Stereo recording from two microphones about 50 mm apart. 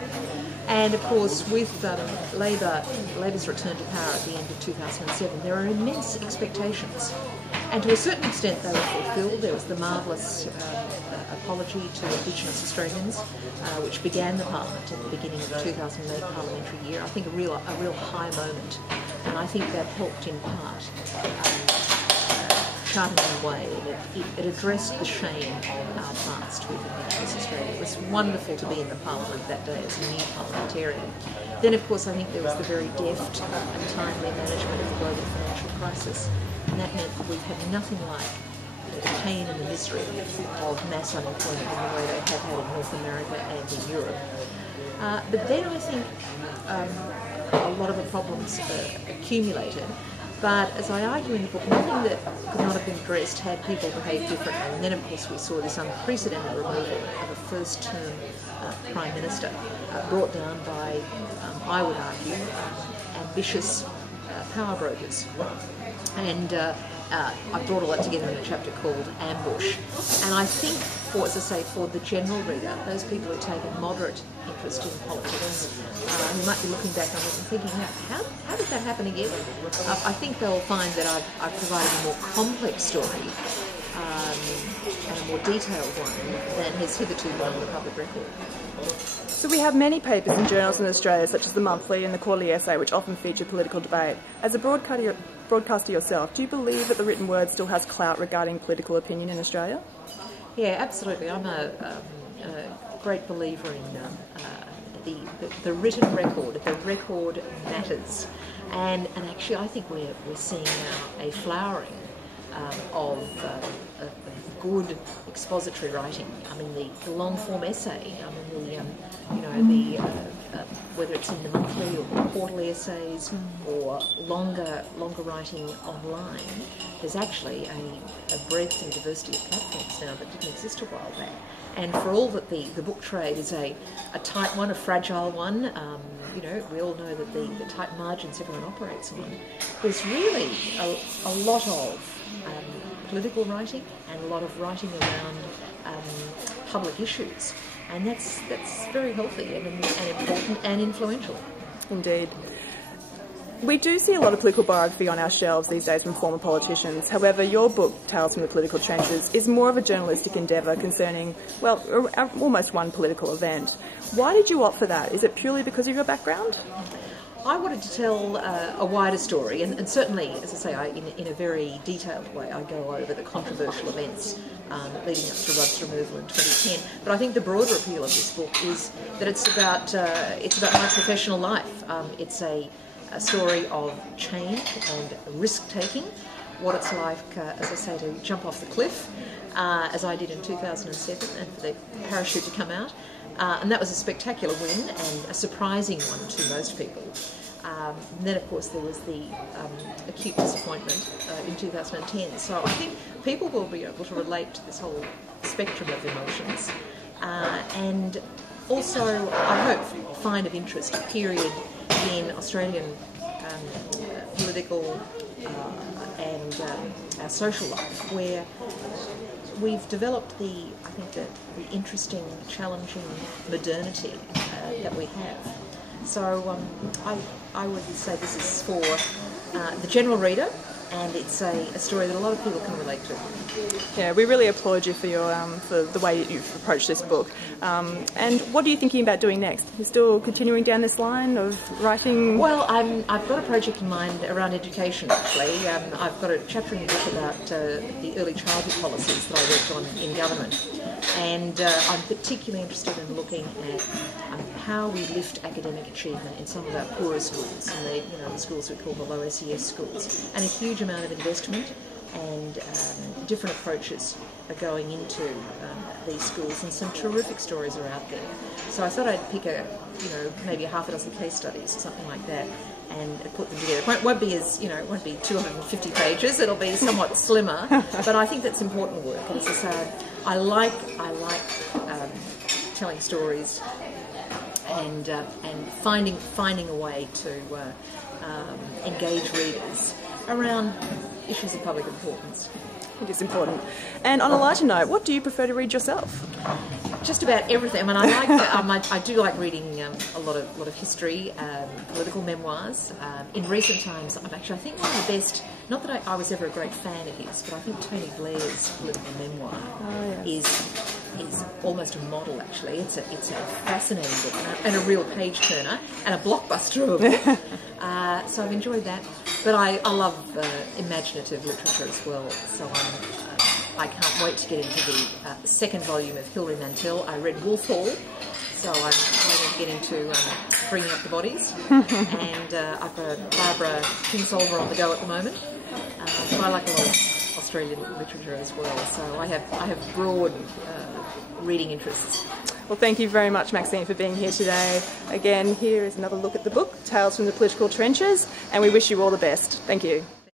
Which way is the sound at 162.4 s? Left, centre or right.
Left.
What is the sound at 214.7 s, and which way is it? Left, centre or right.
Speech, left.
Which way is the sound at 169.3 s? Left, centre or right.
Left.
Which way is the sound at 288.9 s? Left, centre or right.
Left.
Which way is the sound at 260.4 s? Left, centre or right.
Left.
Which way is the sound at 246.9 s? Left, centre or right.
Left.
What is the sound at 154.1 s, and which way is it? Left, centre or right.
Speech, left.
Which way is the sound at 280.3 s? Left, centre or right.
Left.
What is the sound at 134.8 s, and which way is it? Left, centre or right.
A woman's voice, centre.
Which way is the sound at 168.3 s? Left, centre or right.
Centre.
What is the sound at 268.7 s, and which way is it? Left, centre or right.
A woman's voice, left.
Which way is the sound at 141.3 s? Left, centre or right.
Right.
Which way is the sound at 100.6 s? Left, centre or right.
Centre.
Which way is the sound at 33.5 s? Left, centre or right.
Left.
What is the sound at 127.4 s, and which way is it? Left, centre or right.
Speech, right.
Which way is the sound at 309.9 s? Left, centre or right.
Left.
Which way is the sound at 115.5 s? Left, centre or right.
Centre.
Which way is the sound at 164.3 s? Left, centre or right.
Left.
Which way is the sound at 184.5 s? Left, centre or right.
Left.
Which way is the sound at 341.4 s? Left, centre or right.
Left.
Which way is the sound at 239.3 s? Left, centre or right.
Left.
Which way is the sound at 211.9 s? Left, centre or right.
Left.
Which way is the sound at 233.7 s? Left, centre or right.
Left.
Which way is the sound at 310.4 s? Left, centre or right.
Left.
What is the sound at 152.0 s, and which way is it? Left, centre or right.
Speech, left.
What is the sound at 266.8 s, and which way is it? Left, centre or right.
A woman's voice, left.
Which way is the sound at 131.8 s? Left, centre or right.
Left.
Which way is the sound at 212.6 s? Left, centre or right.
Centre.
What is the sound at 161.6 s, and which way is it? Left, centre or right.
Speech, left.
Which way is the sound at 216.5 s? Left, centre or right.
Left.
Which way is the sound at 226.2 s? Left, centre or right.
Centre.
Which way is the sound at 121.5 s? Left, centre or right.
Left.